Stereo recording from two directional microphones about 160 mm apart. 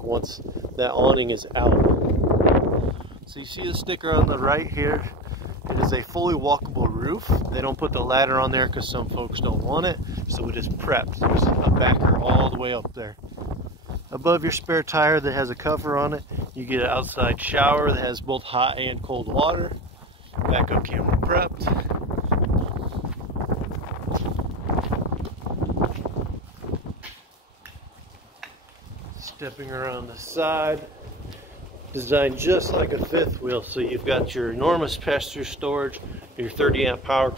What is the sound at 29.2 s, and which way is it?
Speech, 20° right (ahead or behind).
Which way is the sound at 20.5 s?
50° right (ahead or behind).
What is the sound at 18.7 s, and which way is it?
Speech, 35° right (ahead or behind).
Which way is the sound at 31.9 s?
15° right (ahead or behind).